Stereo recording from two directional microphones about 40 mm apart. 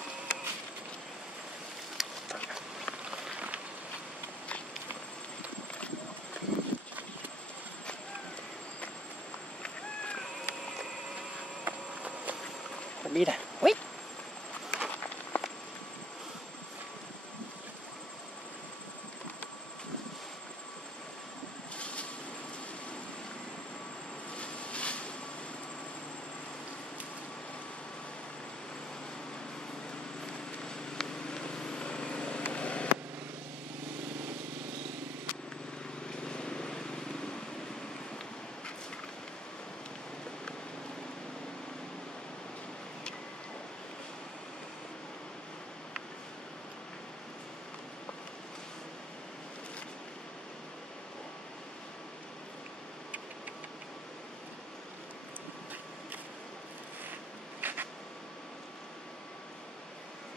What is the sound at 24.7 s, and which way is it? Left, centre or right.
Vehicle, left.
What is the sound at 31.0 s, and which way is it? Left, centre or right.
Vehicle, centre.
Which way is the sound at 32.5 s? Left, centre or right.
Left.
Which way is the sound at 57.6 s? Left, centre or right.
Right.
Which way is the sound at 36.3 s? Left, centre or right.
Left.